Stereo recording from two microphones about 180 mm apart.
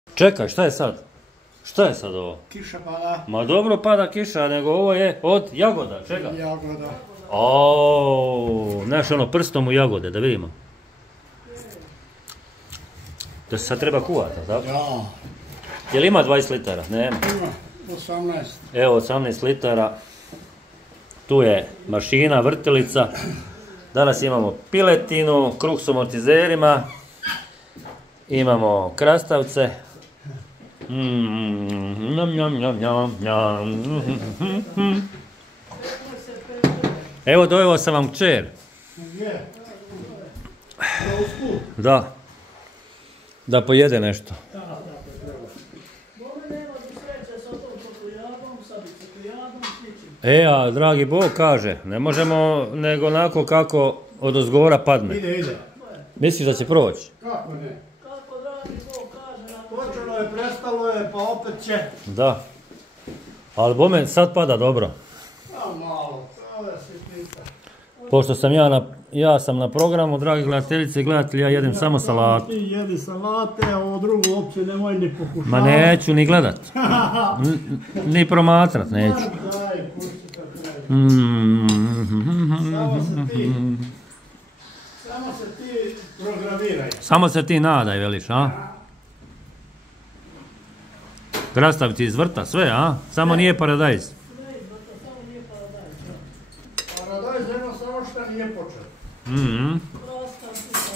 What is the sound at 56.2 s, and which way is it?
Speech, 35° right (ahead or behind).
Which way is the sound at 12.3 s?
15° right (ahead or behind).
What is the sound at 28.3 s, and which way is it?
Speech, 5° right (ahead or behind).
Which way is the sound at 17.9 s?
70° right (ahead or behind).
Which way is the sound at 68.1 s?
10° right (ahead or behind).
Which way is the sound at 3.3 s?
10° right (ahead or behind).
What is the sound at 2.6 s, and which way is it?
Speech, 90° right.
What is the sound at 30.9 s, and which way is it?
Speech, 5° right (ahead or behind).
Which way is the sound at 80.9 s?
10° right (ahead or behind).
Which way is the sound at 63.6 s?
15° right (ahead or behind).